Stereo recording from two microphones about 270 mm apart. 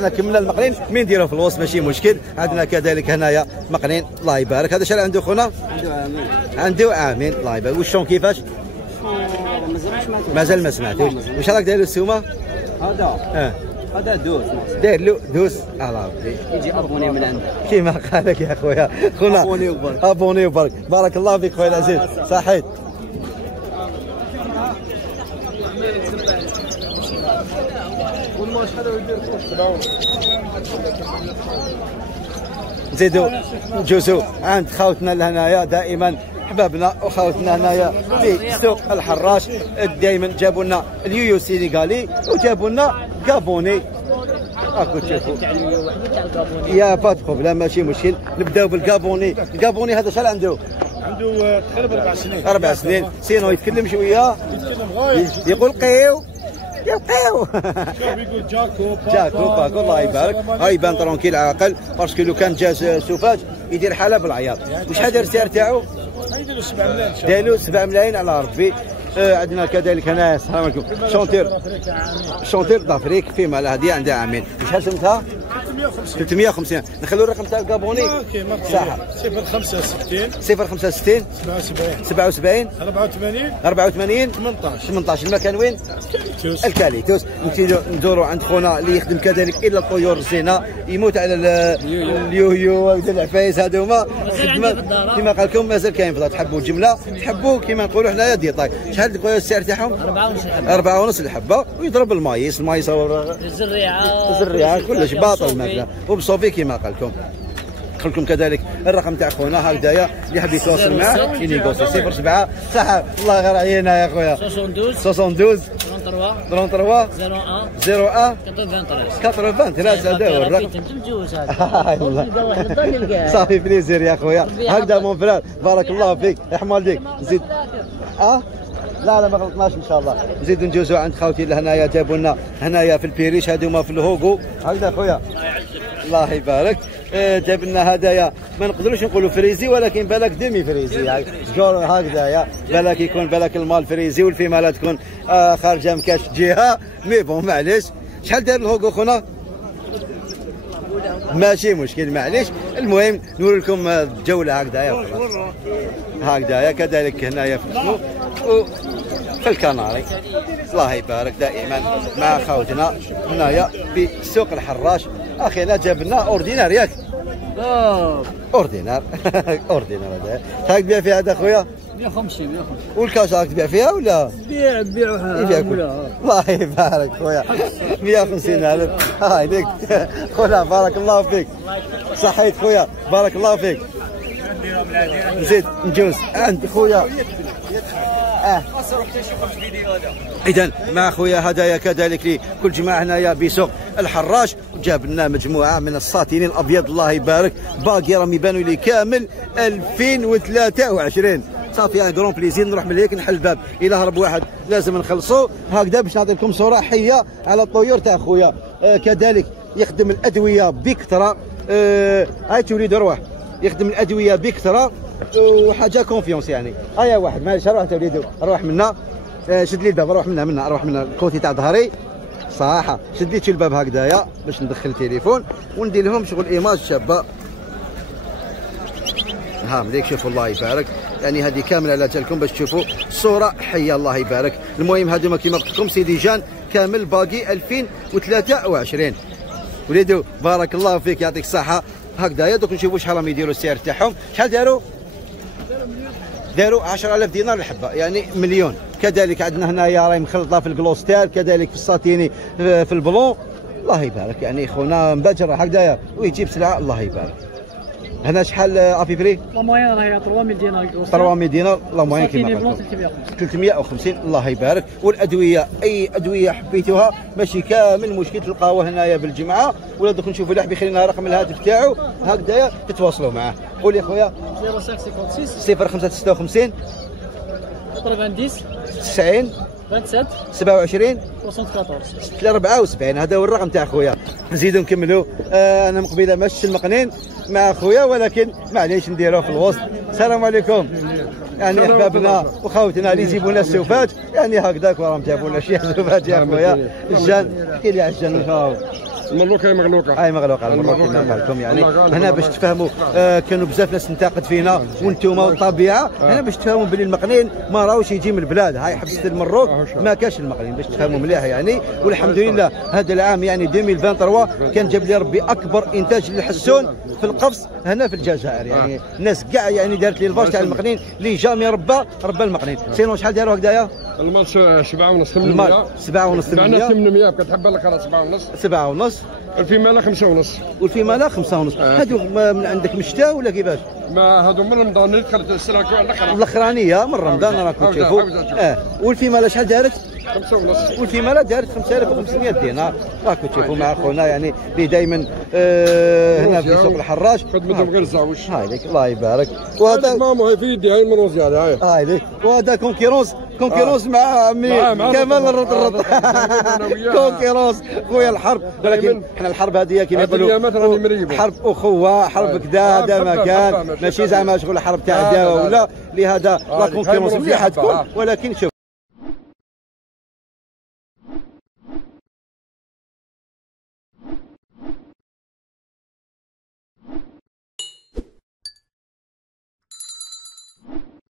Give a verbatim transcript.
كملنا المقلين من نديروه في الوسط ماشي مشكل. عندنا كذلك هنايا مقلين الله يبارك. هذا شحال عنده خونا؟ عنده عامين. عنده عامين الله يبارك. والشون كيفاش؟ مازال ما سمعتوش. واش راك داير له السومه؟ هذا اه هذا دوز داير له دوز الله يبارك. يجي ابوني من عندك كيما قال لك يا خويا خونا. ابوني وبارك ابوني وبارك. بارك الله فيك خويا العزيز صحيت. نزيدو جوزو عند خاوتنا لهنايا دائما حبابنا وخاوتنا هنايا في سوق الحراش دائما جابوا لنا اليويو سينيغالي وجابوا لنا كابوني. راكم تشوفوا يا با بروبليم ماشي مشكل. نبداو بالكابوني. الكابوني هذا شحال عنده؟ عنده تقريبا اربع سنين. اربع سنين سينو يتكلم شويه يتكلم غايب يقول قيو يلقيو يقول جاكو جاكو باكو الله يبارك. هاي يبان ترونكيل عاقل باسكو لو كان جا سوفاج يدير حاله بالعياط. وشحال داير السعر تاعو؟ يديروا سبعة ملايين. دايروا سبعة ملايين على ربي. آه عندنا كذلك هنا السلام عليكم شونتير شونتير دافريك في مال هذه عندها عامين. شحال سمتها؟ ثلاثمية وخمسين. نخلوا الرقم تاع الكابوني صح صفر خمسة وستين صفر خمسة وستين سبعة وسبعين سبعة وسبعين أربعة وثمانين أربعة وثمانين ثمنطاش ثمنطاش. المكان وين؟ الكاليتوس. ندوروا عند خونا اللي يخدم كذلك الا الطيور الزينه يموت على اليويو العفايس هذوما كما قال لكم مازال كاين في تحبوا الجمله تحبوا كما نقولوا حنايا ديطاي. شحال خويا السعر تاعهم؟ أربعة ونص الحبه. أربعة ونص الحبه. ويضرب المايس المايس الزريعه الزريعه كلش باطل الماكله وبصوفي كما قال لكم. لكم كذلك الرقم تاع خونا هكذايا اللي حاب يتواصل معاه ينيغوسي صفر سبعة صح الله غير عينا يا خويا اثنين وستين ثلاثة وثلاثين صفر واحد ثمانية وثلاثين هذا هو الرقم. صافي بليزير يا خويا هكذا مون فرار بارك الله فيك يحمى والديك. نزيد اه لا لا ما غلطناش ان شاء الله. نزيدو نجوزو عند خاوتي لهنايا جابوا لنا هنايا في البيريش هذوما في الهوغو هكذا خويا الله يبارك. جاب لنا هدايا ما نقدروش نقولوا فريزي ولكن بالك ديمي فريزي جور هكذايا بالك يكون بالك المال فريزي والفيماله تكون آه خارجه مكاش جهه مي بون معليش. شحال داير الهوغو خونا؟ ماشي مشكل معليش. المهم نوري لكم الجوله هكذايا هكذايا كذلك هنايا في السوق وفي الكناري الله يبارك دائما مع خاوتنا هنايا في سوق الحراش. اخينا جاب لنا اوردينار ياك؟ اوردينار اوردينار هذا راك تبيع فيها هذا خويا؟ مية وخمسين مية وخمسين. والكاش راك تبيع فيها ولا؟ بيع بيع الله يبارك خويا مية وخمسين ألف. هاي ليك خويا بارك الله فيك صحيت خويا بارك الله فيك. نزيد نجوز عند خويا اه اذا مع خويا هدايا كذلك لكل جماعه هنايا بسوق الحراش جاب لنا مجموعه من الساتين الابيض الله يبارك، باقي راهم يبانوا لي كامل ألفين وثلاثة وعشرين. صافي كرون بليزير نروح من هيك نحل الباب، الى هرب واحد لازم نخلصوا هكذا باش نعطيكم صوره حيه على الطيور تاع خويا. آه كذلك يخدم الادويه بكثره، آه هاي توليد روح يخدم الادويه بكثره وحاجه كونفيونس يعني. هيا واحد معليش روح انت وليدو روح منا، آه شد لي الباب روح منا منا روح منا الكوتي تاع ظهري صراحه شديتي الباب هكذايا باش ندخل التليفون وندير لهم شغل ايماج شابه. ها مليك شوفوا الله يبارك، يعني هذه كامله على جالكم باش تشوفوا صوره حيه الله يبارك. المهم هذوما كيما قلت لكم سيدي جان كامل باقي ألفين وثلاثة وعشرين. وليدو بارك الله فيك يعطيك الصحه. هكذايا دوك نشوفوا شحال راهم يديروا السعر تاعهم. شحال داروا؟ داروا عشرة آلاف دينار الحبه يعني مليون. كذلك عندنا هنايا راهي مخلطه في الكلوستير، كذلك في الساتيني في البلون الله يبارك. يعني خونا مبجر هكذايا ويجيب سلعه الله يبارك. هنا شحال افيفري؟ لا موين راهي ثلاثمية دينار ثلاثمية دينار لا موين كيما قلت ثلاثمية وخمسين الله يبارك. والادويه اي ادويه حبيتوها ماشي كامل مشكل تلقاوها هنايا بالجمعه، ولا دوك نشوفوا اللي حاب يخلي لنا رقم الهاتف تاعو هكذايا تتواصلوا معاه. قول لي خويا صفر خمسة ستة وخمسين تسعين سبعة وعشرين أربعة وسبعين. هذا هو الرقم تاع خويا. نزيدو نكملوا. آه انا مقبله ماشي المقنين مع خويا ولكن معليش نديروه في الوسط. السلام عليكم. يعني احبابنا وخوتنا اللي يجيبوا لنا السوفات يعني هكذاك وراهم جابوا لنا شي سوفات يا خويا. الجان احكي لي على الجان الخاو. الملوكه هي مغلوقه. هاي مغلوقه الملوكه كما قال لكم يعني. هنا باش تفهموا آه كانوا بزاف ناس تنتقد فينا وانتم والطبيعه، هنا باش تفهموا بلي المقنين ما راهوش يجي من البلاد. هاي حبسه المروك ما كاش المقنين باش تفهموا مليح يعني. والحمد لله هذا العام يعني ألفين وثلاثة وعشرين كان جاب لي ربي اكبر انتاج للحسون في القفص هنا في الجزائر يعني. الناس كاع يعني دارت لي الفاش تاع المقنين اللي جامي ربى ربى المقنين. سينو شحال داروا هكذايا؟ المال سبعة ونص ثمانية سبعة ونص ثمانية ثمانمية كتحب لك راه سبعة ونص سبعة ونص الفيماله خمسة ونص والفيماله خمسة ونص. هادو من عندك مشتا ولا كيفاش؟ ما هادو من رمضان اللي دخلت السنه الاخرانيه من رمضان راكم تشوفوا. اه والفيماله شحال دارت؟ خمسة ونص والفيماله دارت خمسة آلاف وخمسمية دينار. راكم تشوفوا مع خونا يعني اللي دائما آه هنا في سوق الحراش خدمتهم غير الزاوش. هاي لك الله يبارك. وهذا ماما هي في يدي هاي المروز هذه هاي هاي لك. وهذا كونكيرونس كونكيرونس مع عمي كمال الرط الرط كونكيرونس خويا الحرب. ولكن احنا الحرب هذه كيما يقولوا حرب اخوه حرب كذا. هذا ما كان ماشي زعما شغل حرب تاع دواء ولا لهذا لا كونكيرونس مليحه تكون. ولكن شوف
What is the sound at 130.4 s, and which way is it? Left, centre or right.
Speech, centre.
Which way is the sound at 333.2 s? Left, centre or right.
Centre.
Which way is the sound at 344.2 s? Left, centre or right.
Centre.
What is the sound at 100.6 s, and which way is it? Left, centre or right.
Speech, centre.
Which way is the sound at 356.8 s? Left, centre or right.
Centre.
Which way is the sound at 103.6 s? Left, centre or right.
Left.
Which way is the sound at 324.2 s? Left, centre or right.
Right.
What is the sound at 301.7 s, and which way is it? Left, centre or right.
A man's voice, right.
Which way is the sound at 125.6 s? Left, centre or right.
Centre.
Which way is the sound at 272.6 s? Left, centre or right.
Right.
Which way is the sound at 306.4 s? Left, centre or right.
Centre.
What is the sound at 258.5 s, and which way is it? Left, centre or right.
Speech, centre.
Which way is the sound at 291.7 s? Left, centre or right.
Right.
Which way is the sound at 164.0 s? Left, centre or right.
Centre.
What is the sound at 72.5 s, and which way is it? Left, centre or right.
Speech, right.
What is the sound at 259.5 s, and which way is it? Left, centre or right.
Speech, right.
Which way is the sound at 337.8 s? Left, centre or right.
Right.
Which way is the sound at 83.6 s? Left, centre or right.
Centre.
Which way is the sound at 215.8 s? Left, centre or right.
Right.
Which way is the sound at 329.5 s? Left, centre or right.
Right.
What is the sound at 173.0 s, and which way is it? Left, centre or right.
Speech, centre.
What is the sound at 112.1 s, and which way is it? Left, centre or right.
Speech, centre.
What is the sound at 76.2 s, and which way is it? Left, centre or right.
A man's voice, centre.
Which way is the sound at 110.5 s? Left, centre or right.
Left.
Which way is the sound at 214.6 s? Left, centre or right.
Right.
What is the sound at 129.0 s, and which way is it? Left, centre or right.
A man's voice, right.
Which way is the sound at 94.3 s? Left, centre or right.
Left.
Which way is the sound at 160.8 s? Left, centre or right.
Centre.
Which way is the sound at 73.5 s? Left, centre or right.
Centre.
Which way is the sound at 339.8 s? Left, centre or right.
Right.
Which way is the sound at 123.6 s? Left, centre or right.
Centre.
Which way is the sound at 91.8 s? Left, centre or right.
Left.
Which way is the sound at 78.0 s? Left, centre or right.
Centre.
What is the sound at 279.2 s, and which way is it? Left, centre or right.
Speech, centre.